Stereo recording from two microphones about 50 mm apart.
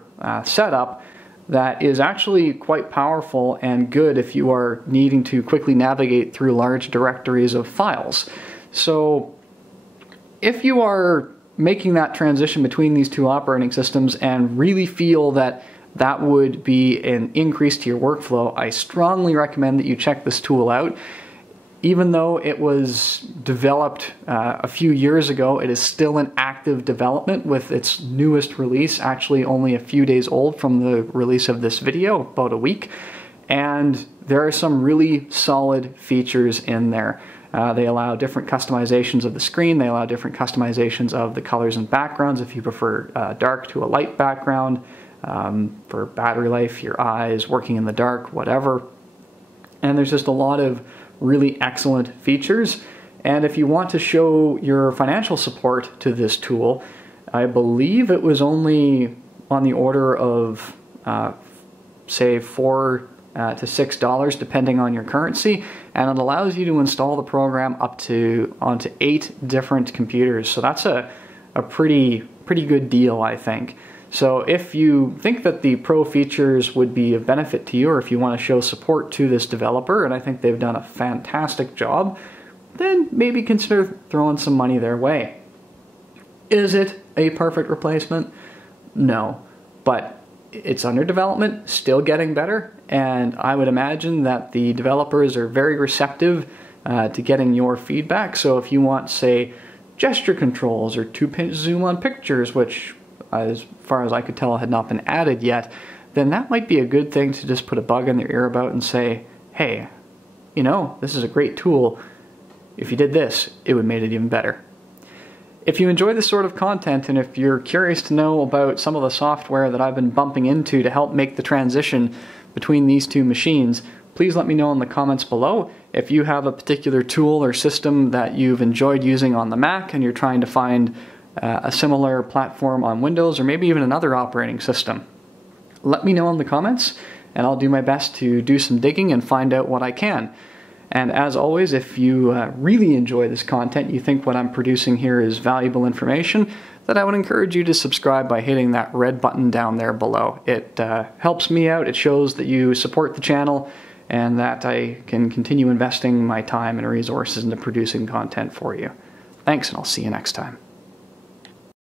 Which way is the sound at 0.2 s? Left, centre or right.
Right.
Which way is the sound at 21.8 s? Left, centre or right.
Right.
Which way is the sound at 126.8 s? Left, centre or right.
Centre.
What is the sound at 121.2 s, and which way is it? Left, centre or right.
Speech, centre.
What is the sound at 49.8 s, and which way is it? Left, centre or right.
Speech, right.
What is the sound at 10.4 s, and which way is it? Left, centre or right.
Speech, right.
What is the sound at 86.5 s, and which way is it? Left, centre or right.
Speech, right.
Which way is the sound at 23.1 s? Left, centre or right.
Right.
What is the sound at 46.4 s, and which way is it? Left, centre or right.
Speech, right.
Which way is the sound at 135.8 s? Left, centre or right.
Right.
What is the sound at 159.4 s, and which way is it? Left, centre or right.
Speech, centre.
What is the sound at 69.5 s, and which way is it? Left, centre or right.
Speech, right.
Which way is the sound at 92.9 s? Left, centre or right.
Right.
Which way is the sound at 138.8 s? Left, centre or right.
Centre.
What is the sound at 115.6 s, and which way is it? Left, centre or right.
Speech, right.